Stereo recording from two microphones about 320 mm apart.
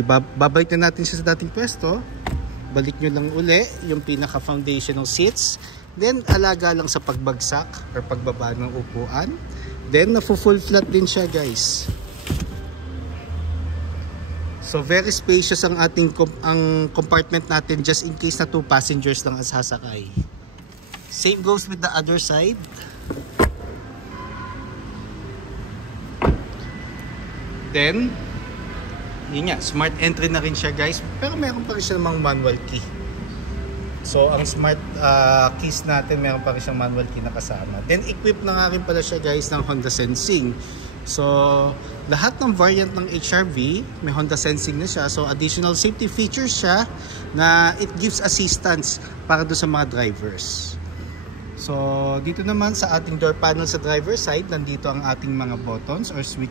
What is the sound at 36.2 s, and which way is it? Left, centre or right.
Speech, right.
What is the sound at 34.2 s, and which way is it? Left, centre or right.
Speech, right.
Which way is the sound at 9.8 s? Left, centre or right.
Centre.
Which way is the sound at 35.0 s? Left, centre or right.
Right.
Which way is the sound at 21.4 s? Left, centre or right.
Centre.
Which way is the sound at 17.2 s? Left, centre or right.
Centre.